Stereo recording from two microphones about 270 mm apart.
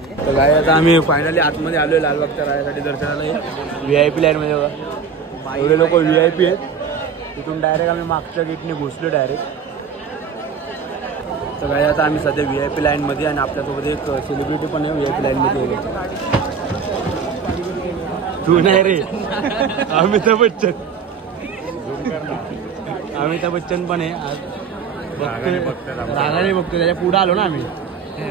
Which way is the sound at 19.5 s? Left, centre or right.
Centre.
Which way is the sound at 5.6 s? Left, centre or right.
Centre.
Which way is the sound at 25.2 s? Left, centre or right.
Centre.